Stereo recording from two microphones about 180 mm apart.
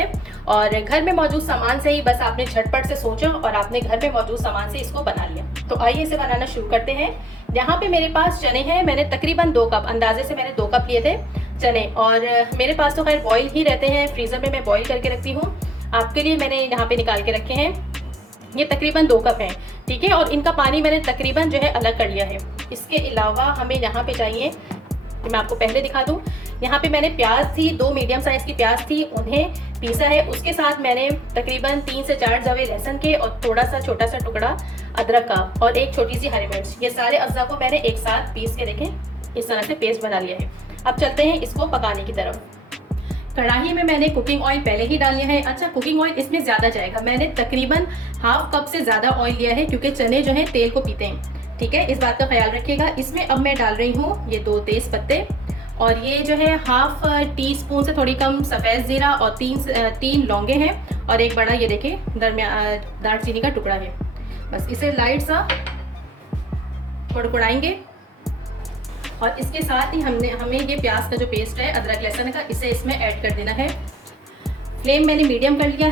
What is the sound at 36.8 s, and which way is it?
A woman's voice, 10° right (ahead or behind).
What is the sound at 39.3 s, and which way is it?
A woman's voice, 5° right (ahead or behind).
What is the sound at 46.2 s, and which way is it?
A woman's voice, 40° right (ahead or behind).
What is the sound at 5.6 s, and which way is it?
A woman's voice, centre (ahead or behind).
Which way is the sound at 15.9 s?
5° right (ahead or behind).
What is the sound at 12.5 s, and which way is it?
A woman's voice, centre (ahead or behind).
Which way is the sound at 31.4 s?
5° right (ahead or behind).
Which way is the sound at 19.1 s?
Centre (ahead or behind).